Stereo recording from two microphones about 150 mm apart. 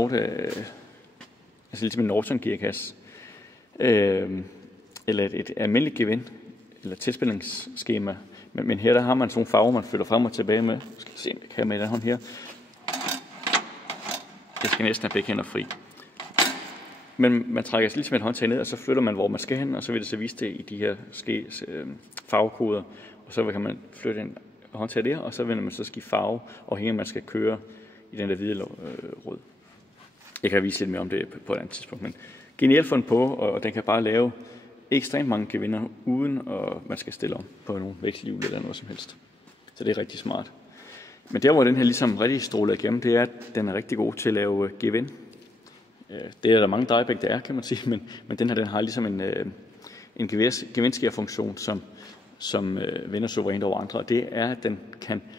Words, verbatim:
øh, altså ligesom en Norton gearkasse, øh, eller et, et almindeligt gevind, eller tilspændingsskema. Men, men her der har man sådan nogle farver, man flytter frem og tilbage med. Skal I se, om jeg kan med den hånd her. Jeg skal næsten have begge hænder fri. Men man trækker sig ligesom et håndtag ned, og så flytter man, hvor man skal hen, og så vil det så vise det i de her ske, øh, farvekoder. Og så kan man flytte en håndtag der, og så vil man så skifte farve, afhængig af, man skal køre i den der hvide øh, rød. Jeg kan vise lidt mere om det på et andet tidspunkt, men genialt fundet på, og den kan bare lave ekstremt mange gevinder, uden at man skal stille om på nogle vekselhjul eller noget som helst. Så det er rigtig smart. Men der, hvor den her ligesom rigtig stråler igennem, det er, at den er rigtig god til at lave gevind. Det er der mange drejebæk, der er, kan man sige, men, men den her, den har ligesom en, en gevindskærfunktion, som, som vender suverænt over andre. Og det er, at den kan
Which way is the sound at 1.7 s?
20° left (ahead or behind).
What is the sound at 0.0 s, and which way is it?
Speech, 25° left (ahead or behind).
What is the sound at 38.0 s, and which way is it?
Speech, 35° left (ahead or behind).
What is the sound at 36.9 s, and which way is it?
Speech, 15° left (ahead or behind).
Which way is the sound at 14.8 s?
10° left (ahead or behind).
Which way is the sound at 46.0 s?
30° left (ahead or behind).